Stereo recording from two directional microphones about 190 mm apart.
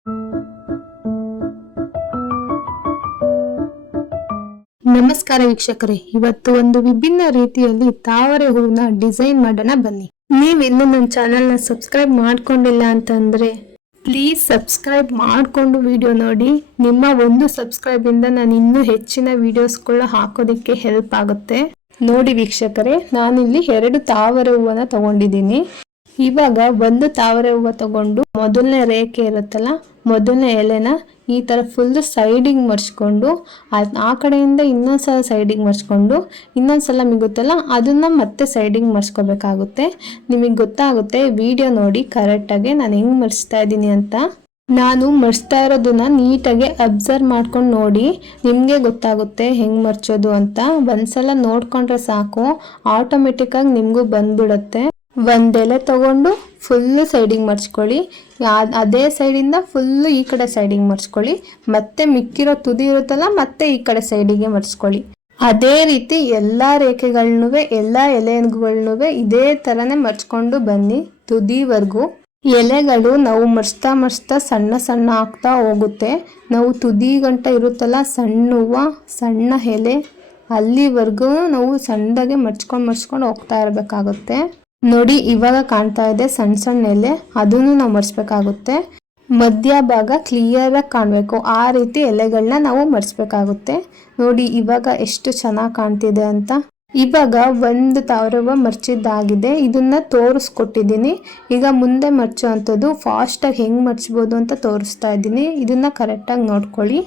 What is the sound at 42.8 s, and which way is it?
Speech, 30° left (ahead or behind).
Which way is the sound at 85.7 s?
15° left (ahead or behind).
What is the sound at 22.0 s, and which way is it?
Speech, 30° left (ahead or behind).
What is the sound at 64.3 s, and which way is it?
A woman's voice, 20° left (ahead or behind).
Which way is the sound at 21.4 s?
55° left (ahead or behind).